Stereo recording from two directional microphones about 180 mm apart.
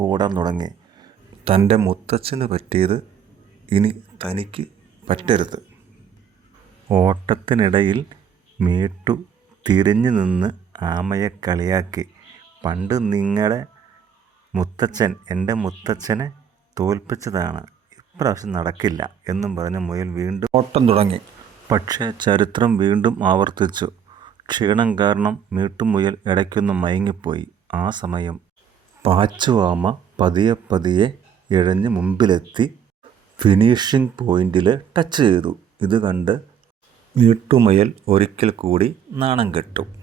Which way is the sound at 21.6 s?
20° right (ahead or behind).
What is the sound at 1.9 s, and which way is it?
Speech, 35° right (ahead or behind).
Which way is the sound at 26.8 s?
25° right (ahead or behind).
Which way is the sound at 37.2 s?
30° right (ahead or behind).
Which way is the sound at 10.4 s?
25° right (ahead or behind).